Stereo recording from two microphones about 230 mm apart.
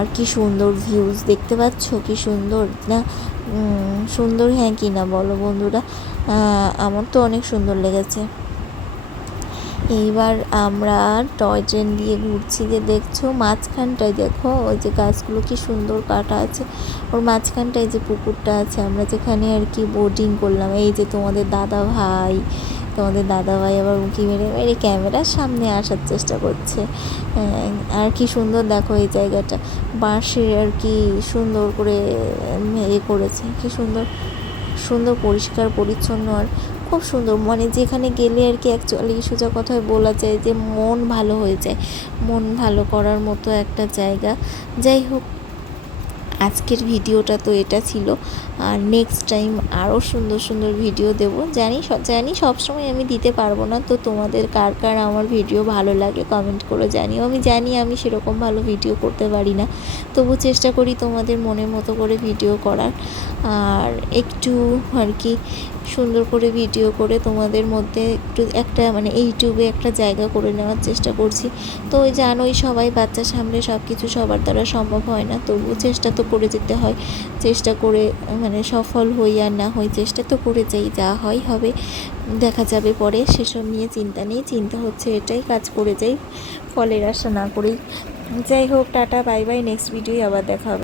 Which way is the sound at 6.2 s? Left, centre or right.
Left.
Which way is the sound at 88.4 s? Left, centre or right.
Left.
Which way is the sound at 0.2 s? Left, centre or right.
Centre.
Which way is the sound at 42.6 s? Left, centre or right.
Left.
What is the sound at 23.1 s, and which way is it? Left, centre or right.
Speech, left.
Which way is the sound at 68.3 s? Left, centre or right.
Left.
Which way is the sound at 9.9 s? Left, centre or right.
Left.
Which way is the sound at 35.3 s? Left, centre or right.
Centre.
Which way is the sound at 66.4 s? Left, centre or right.
Left.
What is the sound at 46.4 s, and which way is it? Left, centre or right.
A woman's voice, left.